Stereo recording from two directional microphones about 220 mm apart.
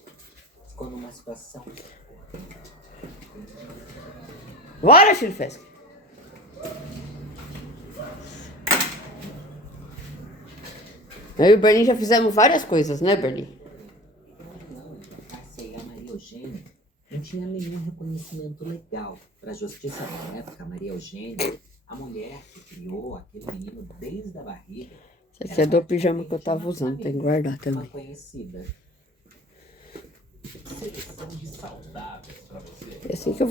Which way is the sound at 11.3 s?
20° left (ahead or behind).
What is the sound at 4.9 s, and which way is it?
Speech, 45° left (ahead or behind).